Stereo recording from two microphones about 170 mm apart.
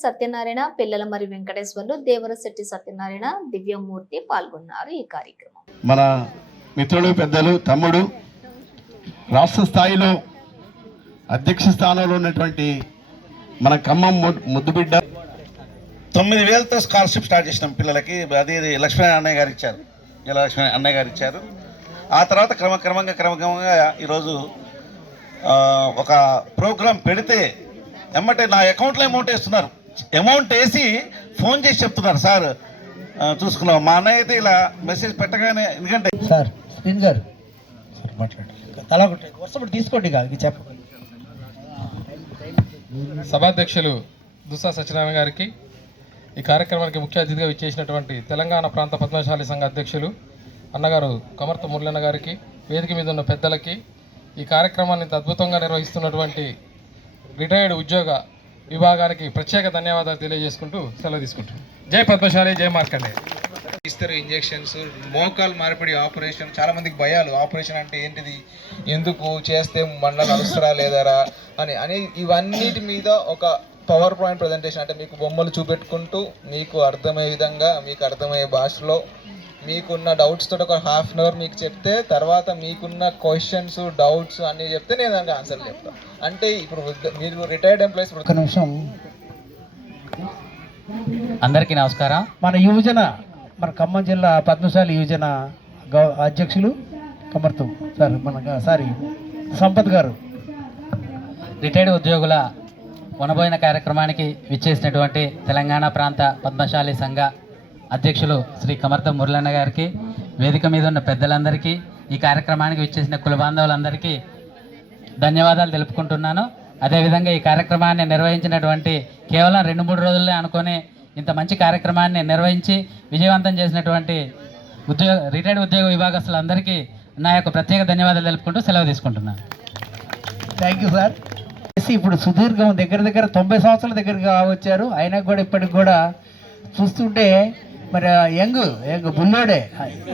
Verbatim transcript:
సత్యనారాయణ, పిల్లల మరి వెంకటేశ్వర్లు, దేవరశెట్టి సత్యనారాయణ, దివ్యమూర్తి పాల్గొన్నారు ఈ కార్యక్రమం. మన మిత్రులు, పెద్దలు, తమ్ముడు రాష్ట్ర స్థాయిలో అధ్యక్ష స్థానంలో ఉన్నటువంటి మన ఖమ్మం ముద్దుబిడ్డ తొమ్మిది వేలతో స్కాలర్షిప్ స్టార్ట్ చేసినాం పిల్లలకి. అది లక్ష్మీ అన్నయ్య గారు ఇచ్చారు, ఇలా లక్ష్మీ అన్నయ్య గారు ఇచ్చారు. ఆ తర్వాత క్రమక్రమంగా క్రమక్రమంగా ఈరోజు ఒక ప్రోగ్రాం పెడితే ఎమ్మటే నా అకౌంట్లో అమౌంట్ వేస్తున్నారు. అమౌంట్ వేసి ఫోన్ చేసి చెప్తున్నారు, సార్ చూసుకున్నాం. మా అన్నయ్య అయితే ఇలా మెసేజ్ పెట్టగానే, ఎందుకంటే సార్ స్క్రీన్ గారు సార్ మాట్లాడండి, తలా వర్షపడి తీసుకోండి కాదు చెప్ప. సభాధ్యక్షులు దుస్సా సత్యనారాయణ గారికి, ఈ కార్యక్రమానికి ముఖ్య అతిథిగా ఇచ్చేసినటువంటి తెలంగాణ ప్రాంత పద్మశాలి సంఘ అధ్యక్షులు అన్నగారు కమర్త మురళన్న గారికి, వేదిక మీద ఉన్న పెద్దలకి, ఈ కార్యక్రమాన్ని అద్భుతంగా నిర్వహిస్తున్నటువంటి రిటైర్డ్ ఉద్యోగ విభాగానికి ప్రత్యేక ధన్యవాదాలు తెలియజేసుకుంటూ సెలవు తీసుకుంటాం. జై పద్మశాలి, జై మార్కండే. ఇస్తారు ఇంజెక్షన్స్, మోకాలు మార్పిడి ఆపరేషన్. చాలా మందికి భయాలు, ఆపరేషన్ అంటే ఏంటిది, ఎందుకు చేస్తే మండలం అవసరా లేదరా అని అని ఇవన్నిటి మీద ఒక పవర్ పాయింట్ ప్రజెంటేషన్, అంటే మీకు బొమ్మలు చూపెట్టుకుంటూ మీకు అర్థమయ్యే విధంగా, మీకు అర్థమయ్యే భాషలో మీకున్న డౌట్స్ తోటి ఒక హాఫ్ అన్ అవర్ మీకు చెప్తే, తర్వాత మీకున్న క్వశ్చన్స్, డౌట్స్ అన్నీ చెప్తే నేను దానికి ఆన్సర్ చెప్తాను. అంటే ఇప్పుడు మీరు రిటైర్డ్ ఎంప్లాయీస్. ఒక నిమిషం. అందరికీ నమస్కారం. మన యువజన, మన ఖమ్మం జిల్లా పద్మశాలి యువజన గౌ అధ్యక్షులు కమర్తం సార్, మన సారీ సంపత్ గారు. రిటైర్డ్ ఉద్యోగుల వనబోయిన కార్యక్రమానికి విచ్చేసినటువంటి తెలంగాణ ప్రాంత పద్మశాలి సంఘ అధ్యక్షులు శ్రీ కమర్త మురళన్న గారికి, వేదిక మీద ఉన్న పెద్దలందరికీ, ఈ కార్యక్రమానికి విచ్చేసిన కుల బాంధవులందరికీ ధన్యవాదాలు తెలుపుకుంటున్నాను. అదేవిధంగా ఈ కార్యక్రమాన్ని నిర్వహించినటువంటి, కేవలం రెండు మూడు రోజుల్లో అనుకొని ఇంత మంచి కార్యక్రమాన్ని నిర్వహించి విజయవంతం చేసినటువంటి ఉద్యోగ రిటైర్డ్ ఉద్యోగ విభాగస్తులందరికీ నా యొక్క ప్రత్యేక ధన్యవాదాలు తెలుపుకుంటూ సెలవు తీసుకుంటున్నాను. Thank you sir. ఇప్పుడు సుదీర్ఘం దగ్గర దగ్గర తొంభై సంవత్సరాల దగ్గరగా వచ్చారు. అయినా కూడా ఇప్పటికి కూడా చూస్తుంటే మరి యంగ్ యంగ్ బుల్లోడే.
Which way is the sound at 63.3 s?
40° left (ahead or behind).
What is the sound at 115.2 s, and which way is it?
Speech, 10° left (ahead or behind).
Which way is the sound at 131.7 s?
Centre (ahead or behind).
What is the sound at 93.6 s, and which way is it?
Speech, 10° left (ahead or behind).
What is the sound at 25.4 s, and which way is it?
Speech, 15° left (ahead or behind).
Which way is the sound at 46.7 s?
45° left (ahead or behind).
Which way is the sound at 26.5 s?
40° left (ahead or behind).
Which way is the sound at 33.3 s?
15° left (ahead or behind).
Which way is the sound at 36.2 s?
30° left (ahead or behind).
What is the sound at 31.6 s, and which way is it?
Speech, 45° left (ahead or behind).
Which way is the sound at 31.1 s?
45° left (ahead or behind).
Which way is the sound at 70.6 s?
20° left (ahead or behind).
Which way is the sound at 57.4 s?
35° left (ahead or behind).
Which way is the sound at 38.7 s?
35° left (ahead or behind).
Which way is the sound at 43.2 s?
40° left (ahead or behind).